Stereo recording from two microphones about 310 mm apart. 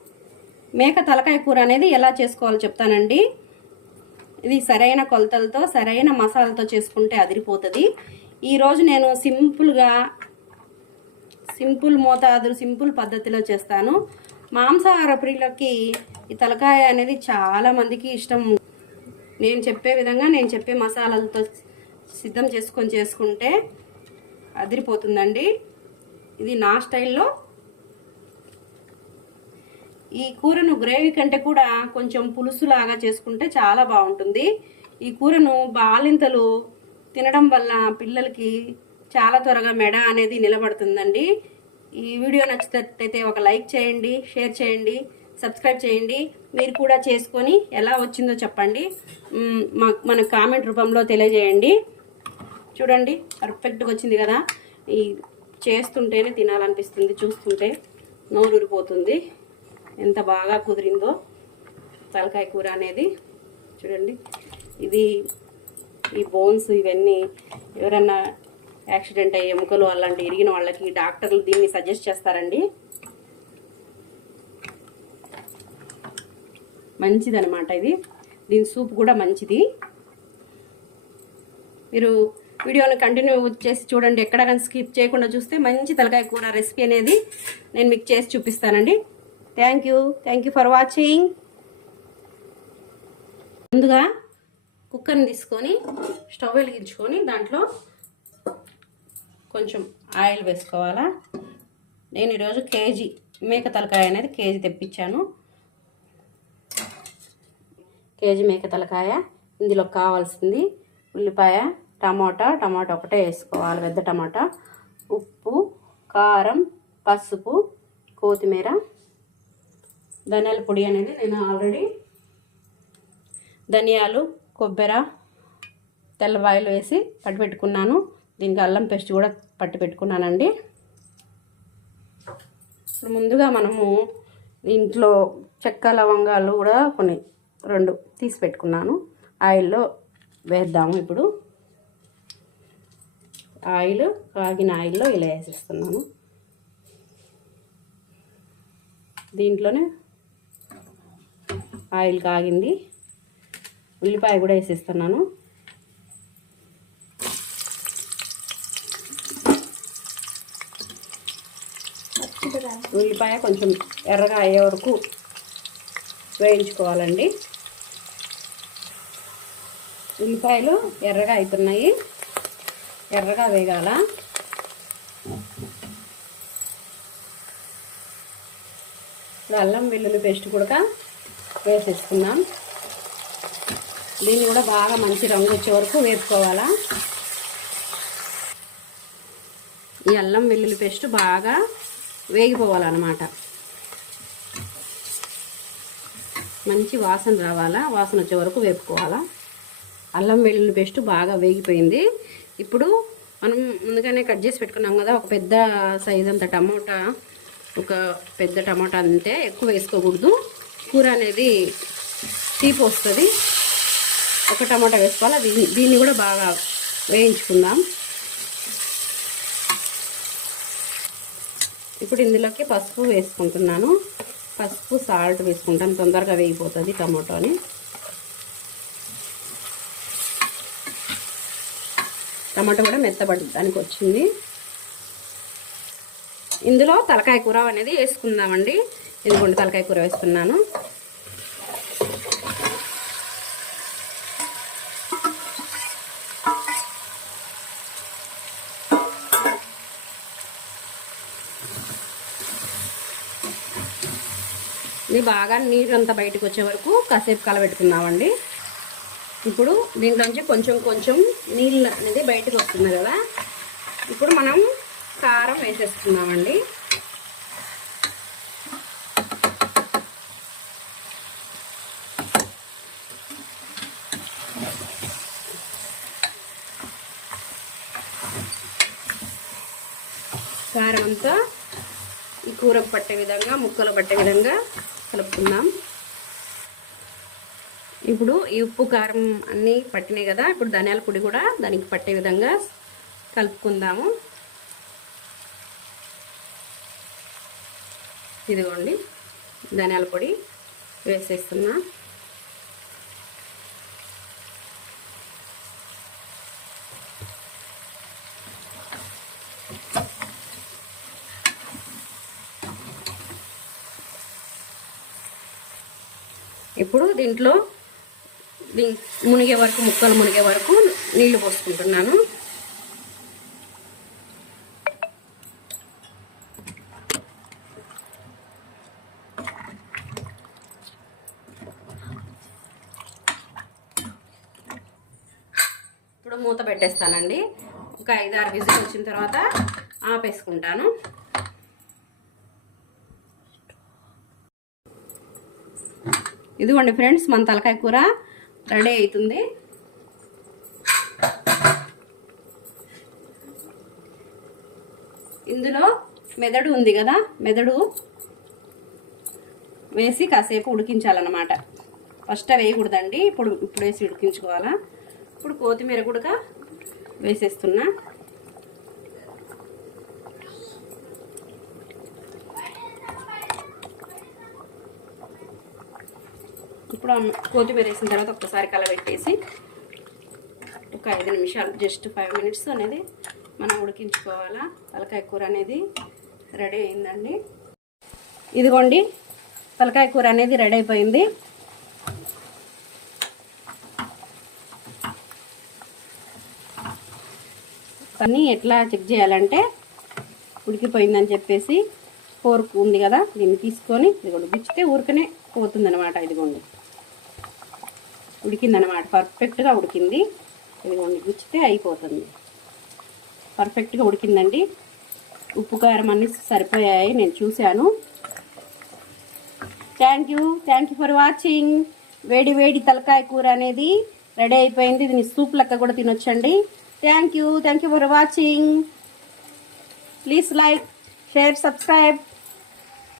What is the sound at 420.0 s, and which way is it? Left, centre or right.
A woman's voice, centre.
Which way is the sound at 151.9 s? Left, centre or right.
Centre.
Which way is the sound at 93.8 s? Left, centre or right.
Centre.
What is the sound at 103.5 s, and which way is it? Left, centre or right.
Speech, left.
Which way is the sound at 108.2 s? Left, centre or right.
Centre.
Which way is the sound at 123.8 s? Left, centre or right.
Centre.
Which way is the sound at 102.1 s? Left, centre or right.
Centre.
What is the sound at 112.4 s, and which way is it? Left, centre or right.
Speech, left.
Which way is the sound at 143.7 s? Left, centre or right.
Centre.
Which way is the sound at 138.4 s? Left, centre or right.
Left.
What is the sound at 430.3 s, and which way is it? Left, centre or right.
A woman's voice, centre.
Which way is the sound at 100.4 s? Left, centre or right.
Left.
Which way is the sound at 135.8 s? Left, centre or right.
Left.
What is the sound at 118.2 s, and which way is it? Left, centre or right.
Speech, centre.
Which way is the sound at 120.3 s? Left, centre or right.
Centre.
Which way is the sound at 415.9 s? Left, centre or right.
Centre.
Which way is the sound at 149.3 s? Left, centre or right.
Centre.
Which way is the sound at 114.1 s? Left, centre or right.
Centre.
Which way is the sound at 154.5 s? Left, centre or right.
Centre.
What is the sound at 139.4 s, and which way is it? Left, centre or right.
Speech, centre.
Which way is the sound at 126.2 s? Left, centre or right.
Centre.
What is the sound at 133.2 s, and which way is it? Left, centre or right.
Speech, centre.